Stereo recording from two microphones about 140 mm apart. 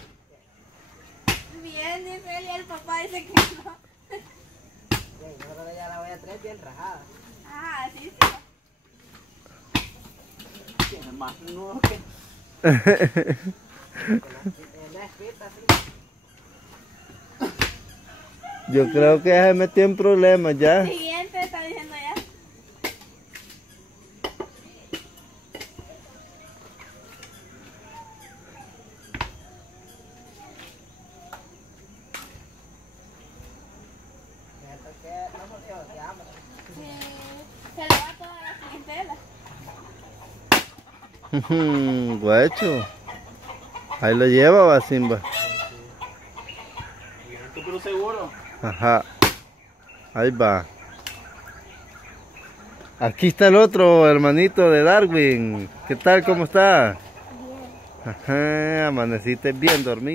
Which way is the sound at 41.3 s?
30° right (ahead or behind).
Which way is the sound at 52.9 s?
15° left (ahead or behind).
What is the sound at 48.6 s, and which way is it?
Speech, 20° right (ahead or behind).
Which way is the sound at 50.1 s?
25° right (ahead or behind).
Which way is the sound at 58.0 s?
15° right (ahead or behind).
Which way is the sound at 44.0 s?
25° right (ahead or behind).